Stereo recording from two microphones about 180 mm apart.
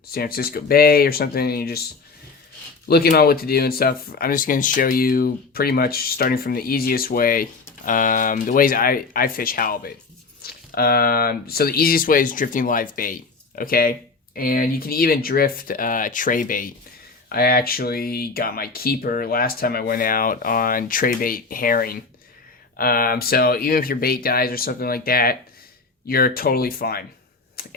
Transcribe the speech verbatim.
San Francisco Bay or something, and you're just looking on what to do and stuff, I'm just going to show you pretty much starting from the easiest way, um, the ways I, I fish halibut. Um, so the easiest way is drifting live bait, okay? And you can even drift uh, tray bait. I actually got my keeper last time I went out on tray bait herring. Um, so even if your bait dies or something like that, you're totally fine.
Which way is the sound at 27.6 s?
55° left (ahead or behind).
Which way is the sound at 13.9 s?
50° left (ahead or behind).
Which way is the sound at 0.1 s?
55° left (ahead or behind).